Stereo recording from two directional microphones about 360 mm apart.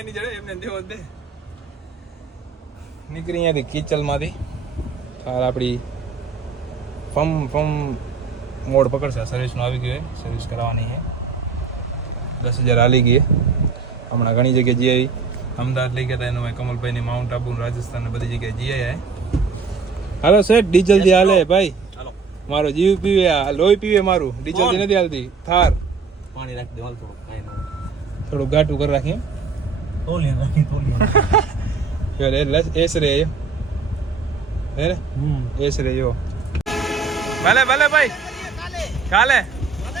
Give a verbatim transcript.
नहीं जड़े एमने देव दे નીકળી અહીંયાથી કિચલમાંથી થાર આપણી ફમ ફમ મોડ પકડશે સર્વિસનું આવી ગયું છે સર્વિસ કરાવવાની છે દસ હજાર હાલી ગઈ હમણાં ઘણી જગ્યાએ જઈ આવી અમદાવાદ લઈ ગયા હતા એનું કમલભાઈની માઉન્ટ આબુ રાજસ્થાન ને બધી જગ્યાએ જઈ આવ્યા હાલો સેટ ડીઝલ થી હાલે ભાઈ હાલો મારો જીવ પીવે આ લોહી પીવે મારું ડીઝલ થી નથી હાલતી થાર પાણી રાખી દે હાલ થોડું કાઈ ન થોડું ઘાટું કરી રાખીએ તોલી રાખી તોલી फिर ऐसे रहे यो है ना ऐसे रहे यो भले भले भाई काले काले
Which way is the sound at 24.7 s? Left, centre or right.
Centre.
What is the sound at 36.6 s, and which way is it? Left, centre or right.
Vehicle, centre.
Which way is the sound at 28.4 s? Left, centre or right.
Centre.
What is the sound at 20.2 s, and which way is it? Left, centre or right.
Speech, centre.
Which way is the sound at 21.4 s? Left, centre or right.
Centre.